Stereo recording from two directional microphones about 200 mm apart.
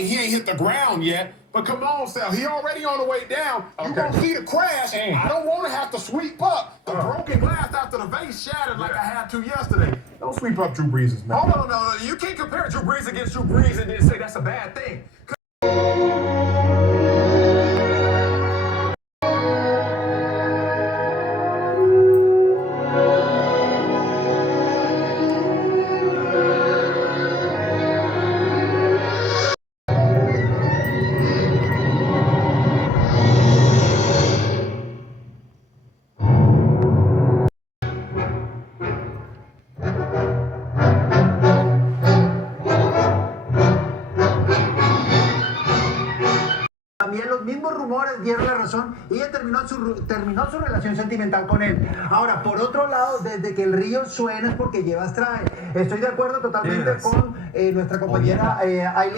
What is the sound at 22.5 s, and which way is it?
Music, 35° left (ahead or behind).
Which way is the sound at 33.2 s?
35° left (ahead or behind).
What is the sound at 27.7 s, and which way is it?
Music, centre (ahead or behind).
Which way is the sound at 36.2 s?
35° left (ahead or behind).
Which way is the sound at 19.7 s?
Centre (ahead or behind).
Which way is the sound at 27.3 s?
20° left (ahead or behind).